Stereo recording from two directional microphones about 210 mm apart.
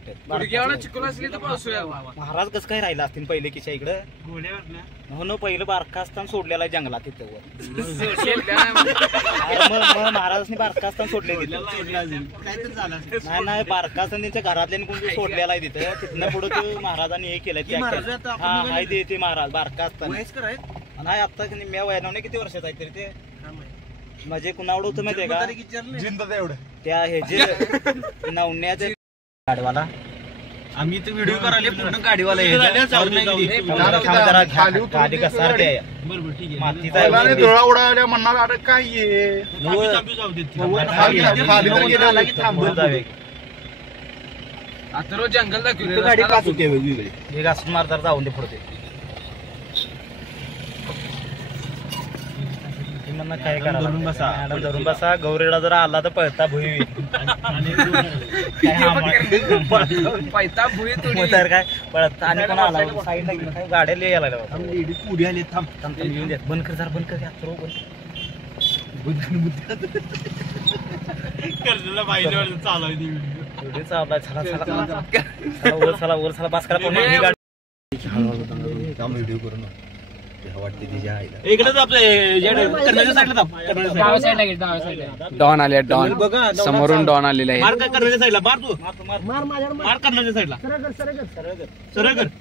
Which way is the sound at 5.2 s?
35° left (ahead or behind).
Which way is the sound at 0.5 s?
5° left (ahead or behind).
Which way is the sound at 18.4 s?
40° left (ahead or behind).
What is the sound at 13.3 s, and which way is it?
Speech, 35° left (ahead or behind).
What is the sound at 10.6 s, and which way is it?
Speech, 40° left (ahead or behind).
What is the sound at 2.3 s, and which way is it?
Speech, 45° left (ahead or behind).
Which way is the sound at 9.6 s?
Centre (ahead or behind).